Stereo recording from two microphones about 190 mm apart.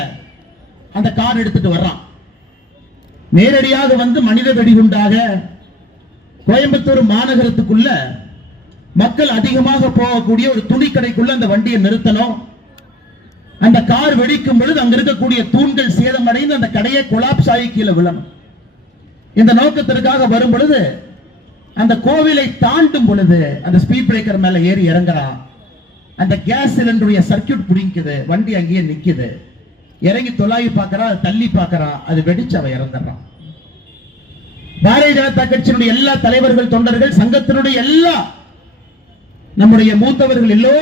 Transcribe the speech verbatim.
அந்த கார் எடுத்துட்டு வர்றான். நேரடியாக வந்து மனித வெடிகுண்டாக கோயம்புத்தூர் மாநகரத்துக்குள்ள மக்கள் அதிகமாக போகக்கூடிய ஒரு துணி கடைக்குள்ள அந்த வண்டியை நிறுத்தணும். அந்த கார் வெடிக்கும் பொழுது அங்க இருக்கக்கூடிய தூண்கள் சேதமடைந்து அந்த கடையை கொலாப்ஸ் ஆகி கீழே விழணும். இந்த நோக்கத்திற்காக வரும் பொழுது அந்த கோவிலை தாண்டும் பொழுது அந்த ஸ்பீட் பிரேக்கர் மேல ஏறி இறங்குறான். அந்த கேஸ் சிலிண்டருடைய சர்க்கியூட் புடிக்குது, வண்டி அங்கேயே நிக்குது. இறங்கி தொலாவி பார்க்கறான், தள்ளி பார்க்கறான், அது வெடிச்சு அவன் இறந்துடுறான். பாரதிய ஜனதா கட்சியினுடைய எல்லா தலைவர்கள், தொண்டர்கள், சங்கத்தினுடைய எல்லா நம்முடைய மூத்தவர்கள் எல்லோரும்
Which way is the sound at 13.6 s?
55° left (ahead or behind).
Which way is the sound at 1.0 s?
60° left (ahead or behind).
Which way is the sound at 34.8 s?
60° left (ahead or behind).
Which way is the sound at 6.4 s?
60° left (ahead or behind).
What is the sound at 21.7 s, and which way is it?
A man's voice, 60° left (ahead or behind).